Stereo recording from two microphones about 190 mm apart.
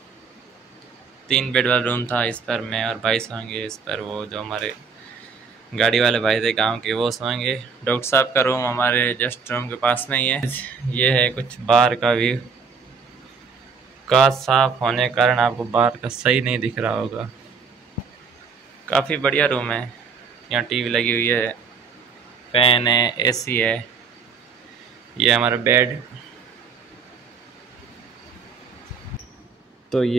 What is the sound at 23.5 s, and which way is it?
A man's voice, 5° left (ahead or behind).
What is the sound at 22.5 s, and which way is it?
Speech, 30° left (ahead or behind).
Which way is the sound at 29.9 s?
Centre (ahead or behind).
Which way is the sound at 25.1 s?
Centre (ahead or behind).